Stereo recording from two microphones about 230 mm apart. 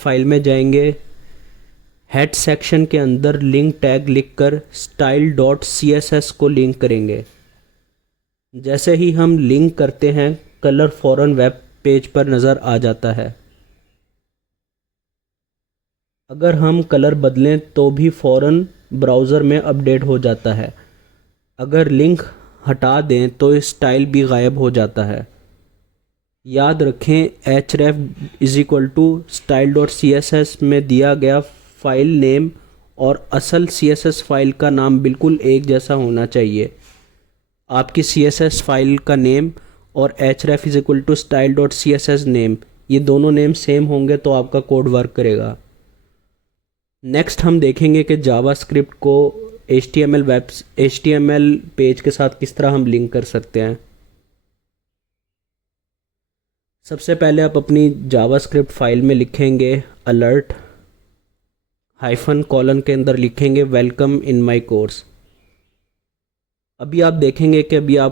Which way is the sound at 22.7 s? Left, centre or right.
Right.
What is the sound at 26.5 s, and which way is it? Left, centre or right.
Speech, right.